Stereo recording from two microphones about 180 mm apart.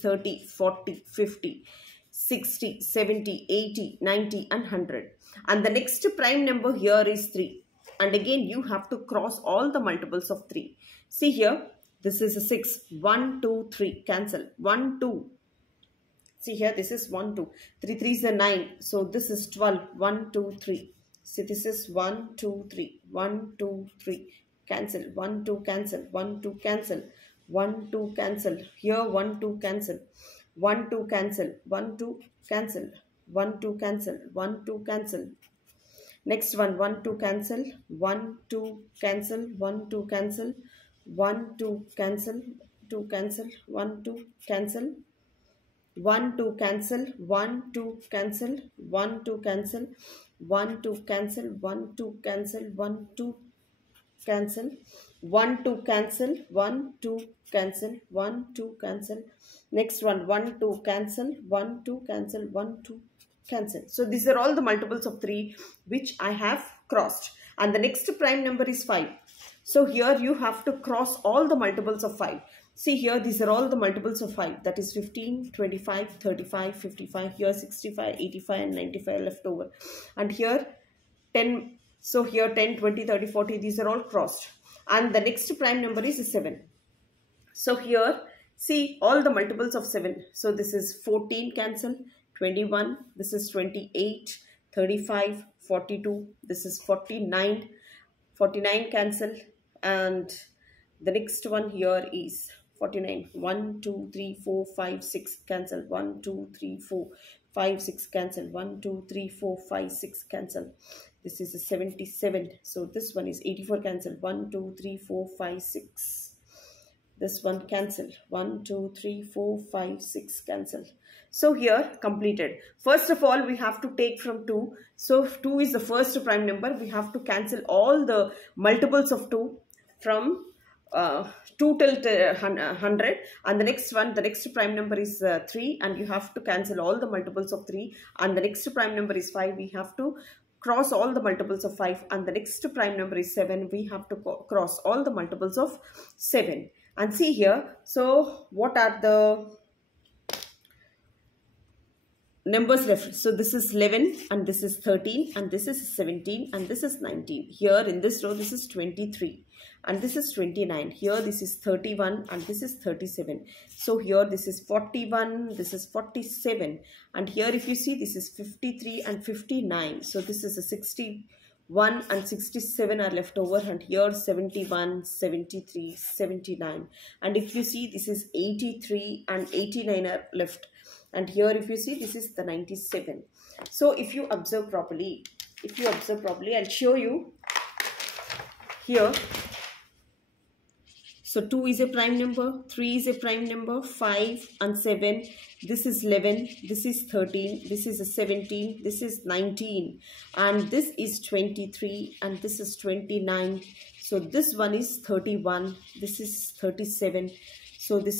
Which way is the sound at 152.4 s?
30° left (ahead or behind).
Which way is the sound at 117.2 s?
30° left (ahead or behind).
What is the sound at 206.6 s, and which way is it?
A woman's voice, 25° left (ahead or behind).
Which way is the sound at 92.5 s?
25° left (ahead or behind).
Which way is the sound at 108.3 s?
15° left (ahead or behind).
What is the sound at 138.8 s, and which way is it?
Speech, 15° left (ahead or behind).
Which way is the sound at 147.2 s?
15° left (ahead or behind).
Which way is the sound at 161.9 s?
20° left (ahead or behind).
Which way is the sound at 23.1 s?
20° left (ahead or behind).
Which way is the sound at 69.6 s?
25° left (ahead or behind).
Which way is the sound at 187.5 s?
65° left (ahead or behind).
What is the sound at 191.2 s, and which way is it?
A woman's voice, 30° left (ahead or behind).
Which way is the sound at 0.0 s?
25° left (ahead or behind).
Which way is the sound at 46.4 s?
25° left (ahead or behind).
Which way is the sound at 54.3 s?
30° left (ahead or behind).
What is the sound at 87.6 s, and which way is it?
A woman's voice, 10° left (ahead or behind).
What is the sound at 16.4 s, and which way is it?
Speech, 25° left (ahead or behind).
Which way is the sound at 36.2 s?
20° left (ahead or behind).